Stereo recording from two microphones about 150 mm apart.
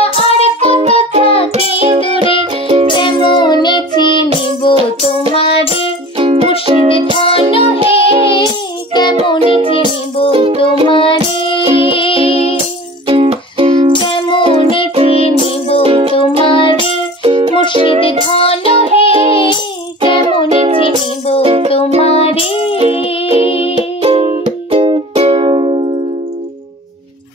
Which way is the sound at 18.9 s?
40° left (ahead or behind).